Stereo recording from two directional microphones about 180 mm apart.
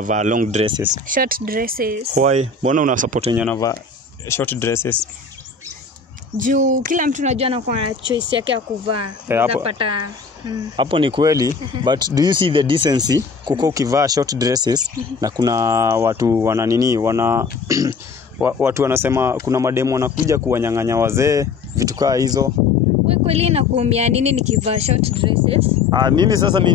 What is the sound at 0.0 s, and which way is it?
Speech, 45° right (ahead or behind).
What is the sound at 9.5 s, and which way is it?
Speech, 30° right (ahead or behind).